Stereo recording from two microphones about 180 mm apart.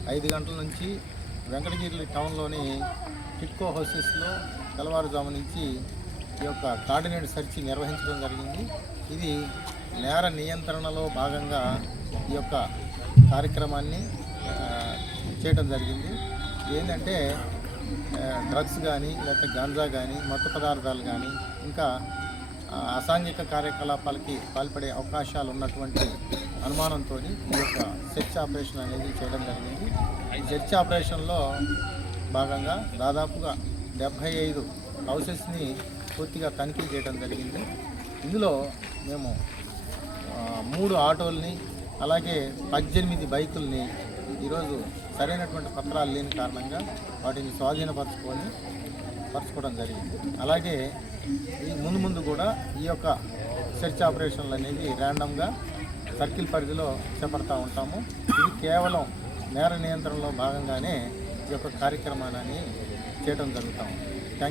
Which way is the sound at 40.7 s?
5° left (ahead or behind).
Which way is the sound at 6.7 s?
Centre (ahead or behind).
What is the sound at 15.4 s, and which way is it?
Speech, 5° left (ahead or behind).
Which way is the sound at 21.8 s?
5° left (ahead or behind).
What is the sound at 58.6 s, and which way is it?
Speech, 10° left (ahead or behind).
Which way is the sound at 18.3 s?
5° left (ahead or behind).